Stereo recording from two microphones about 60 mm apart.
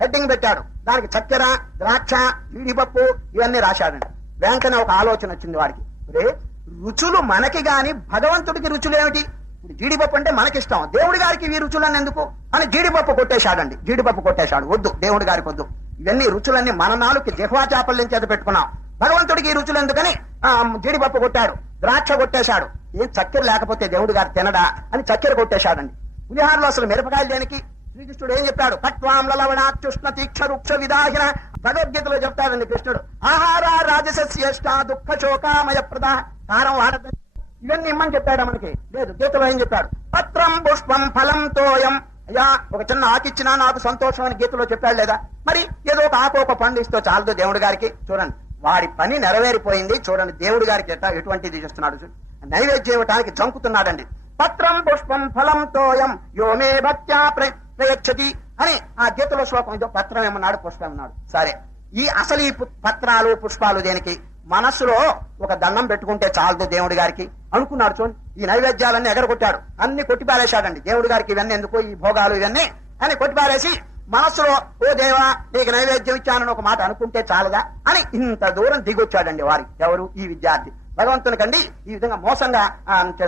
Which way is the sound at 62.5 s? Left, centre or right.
Right.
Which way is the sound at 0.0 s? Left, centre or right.
Right.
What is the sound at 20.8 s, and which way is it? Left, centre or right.
A man's voice, right.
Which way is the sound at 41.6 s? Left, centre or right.
Right.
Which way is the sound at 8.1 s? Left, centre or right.
Right.